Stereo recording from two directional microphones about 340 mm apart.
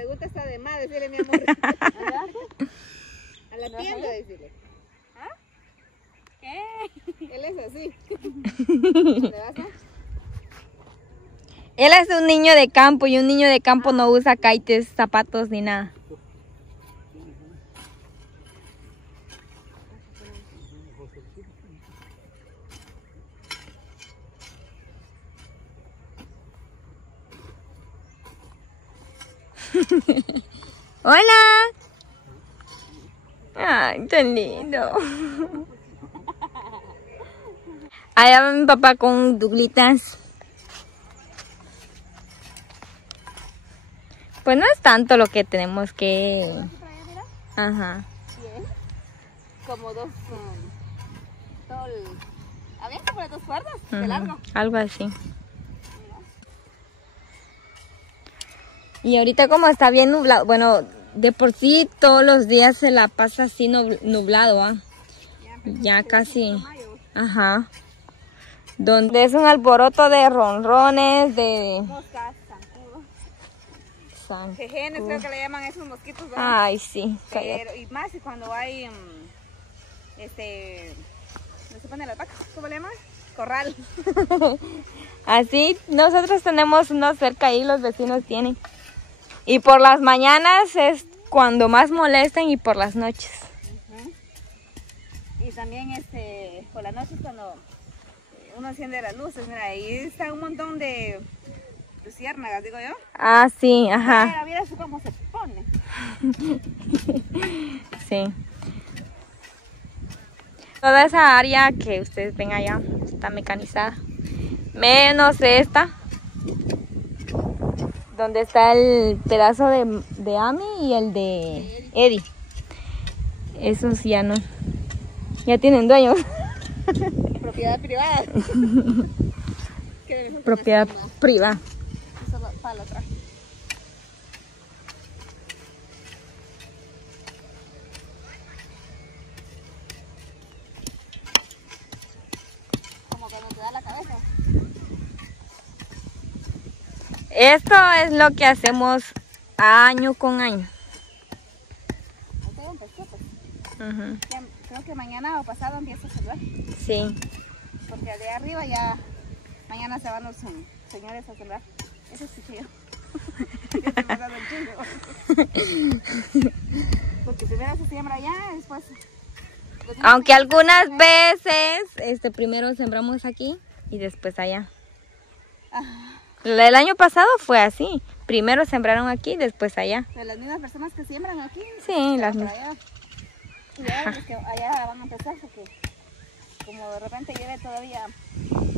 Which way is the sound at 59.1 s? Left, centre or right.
Centre.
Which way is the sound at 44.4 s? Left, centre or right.
Centre.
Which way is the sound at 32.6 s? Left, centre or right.
Centre.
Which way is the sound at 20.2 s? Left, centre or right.
Centre.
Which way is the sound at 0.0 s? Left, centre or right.
Left.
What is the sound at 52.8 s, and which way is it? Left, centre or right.
Speech, centre.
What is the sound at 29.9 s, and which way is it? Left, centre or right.
Speech, centre.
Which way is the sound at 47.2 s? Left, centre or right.
Centre.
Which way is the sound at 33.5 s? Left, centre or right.
Centre.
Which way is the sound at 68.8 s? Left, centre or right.
Centre.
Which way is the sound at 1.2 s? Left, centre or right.
Centre.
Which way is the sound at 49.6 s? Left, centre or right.
Centre.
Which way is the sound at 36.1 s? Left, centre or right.
Centre.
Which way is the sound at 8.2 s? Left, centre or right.
Centre.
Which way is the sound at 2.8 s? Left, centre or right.
Centre.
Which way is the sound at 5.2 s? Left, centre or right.
Centre.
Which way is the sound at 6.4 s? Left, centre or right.
Centre.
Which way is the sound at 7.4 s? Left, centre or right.
Centre.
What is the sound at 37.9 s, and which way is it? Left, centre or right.
Speech, centre.